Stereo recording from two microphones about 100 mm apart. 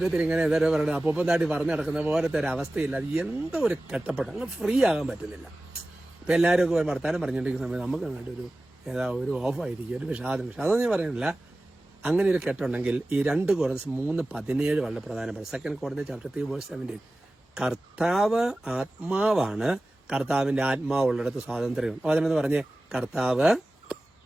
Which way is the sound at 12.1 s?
10° right (ahead or behind).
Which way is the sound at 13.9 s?
20° right (ahead or behind).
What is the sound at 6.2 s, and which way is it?
A man's voice, 10° right (ahead or behind).